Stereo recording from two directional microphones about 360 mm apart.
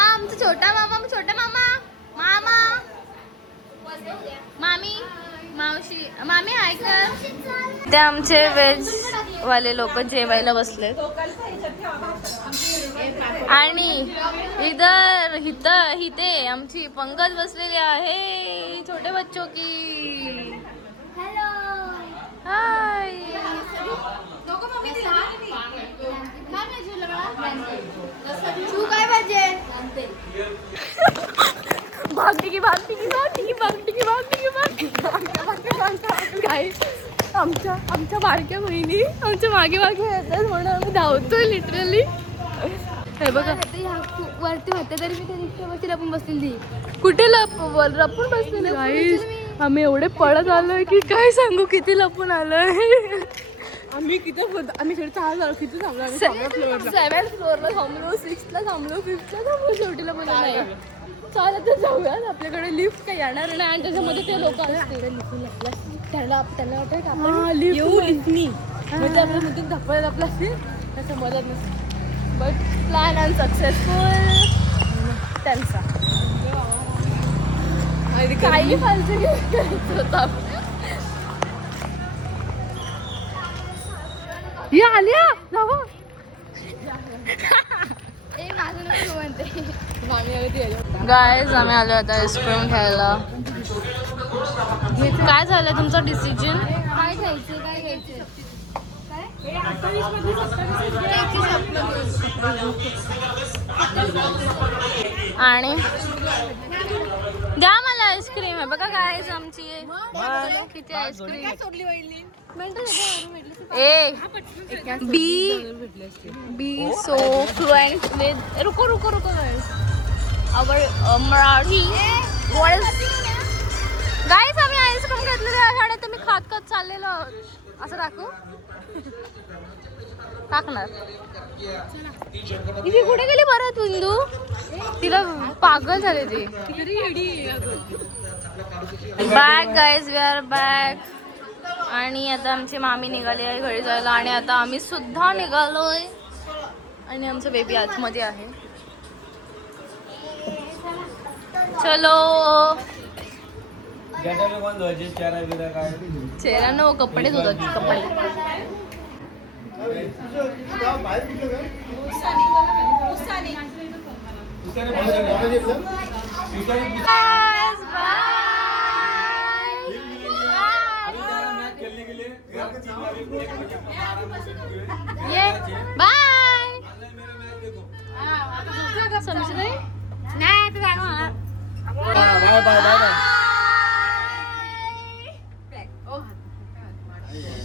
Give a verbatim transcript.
आमचा छोटा मामा छोटा मामा मामा मामी मावशी मामी ऐक ते आमचे व्हेज वाले लोक जेवायला बसले आणि इधर हित हिते आमची पंकज बसलेली आहे छोटे बच्चों की हेलो हाय भागने की भागने की भागने की भागने की भागने की भागने गाईस आमच्या आमच्या बारक्या बहिणी आमच्या मागे मागे येतात म्हणून आम्ही धावतोय लिटरली हे बघा वरती होते तरी मी त्या रिक्षावरती लपून बसलेली कुठे लप लपून बसलेली गाईस आम्ही एवढे पळत आलोय की काय सांगू किती लपून आलोय आम्ही किती आम्ही शेवटी चाललो किती थांबलो सेवन फ्लोअरला थांबलो सिक्सला थांबलो फिफ्थला थांबलो शेवटीला पण नाही चाल आता जाऊयात आपल्याकडे लिफ्ट काही येणार नाही आणि त्याच्यामध्ये ते लोक त्यांना त्यांना वाटतं की आपण येऊ लिफ्टनी म्हणजे आपल्यामधून धपळत आपला असेल त्याचं मदत नसेल बट प्लॅन अनसक्सेसफुल त्यांचा काही फालतू करायचं होतं ये आलिया जावा ए माझं नको म्हणते गाईज आम्ही आलो आता आईस्क्रीम खायला काय झालंय तुमचं डिसिजन काय घ्यायचं काय घ्यायचं आणि द्या मला आईस्क्रीम आहे बघा गाईज आमची किती ice cream A B B so fluent with रुको रुको रुको गाईज आवर मराठी गाईज आम्ही आईस्क्रीम घेतलेली आहे तुम्ही खात खात चाललेलो असं टाकू टाकणार ती कुठे गेली परत बिंदू तिला पागल झाले ती back guys we R back आणि आता आमची मामी निघाली आहे घरी जायला आणि आता आम्ही सुद्धा निघालोय आणि आमचं बेबी आतमध्ये आहे चलो चेहरा नो कपडेच होतात कपडे बाय समझ नाही बाय बाय बाय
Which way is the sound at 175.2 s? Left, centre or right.
Centre.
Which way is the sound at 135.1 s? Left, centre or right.
Centre.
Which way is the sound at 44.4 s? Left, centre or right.
Centre.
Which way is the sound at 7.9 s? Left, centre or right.
Centre.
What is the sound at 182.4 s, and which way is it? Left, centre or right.
Speech, left.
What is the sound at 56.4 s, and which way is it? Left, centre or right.
Speech, left.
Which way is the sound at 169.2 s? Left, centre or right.
Centre.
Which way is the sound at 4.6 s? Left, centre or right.
Centre.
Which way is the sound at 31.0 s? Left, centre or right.
Centre.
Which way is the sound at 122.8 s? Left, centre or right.
Left.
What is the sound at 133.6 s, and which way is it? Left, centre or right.
Music, centre.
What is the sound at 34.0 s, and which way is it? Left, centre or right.
Run, centre.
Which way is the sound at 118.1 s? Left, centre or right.
Left.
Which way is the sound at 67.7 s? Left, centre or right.
Right.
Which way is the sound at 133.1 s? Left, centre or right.
Centre.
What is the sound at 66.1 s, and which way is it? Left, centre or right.
Speech, centre.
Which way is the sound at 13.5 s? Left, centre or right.
Centre.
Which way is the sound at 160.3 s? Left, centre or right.
Centre.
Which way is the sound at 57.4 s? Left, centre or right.
Centre.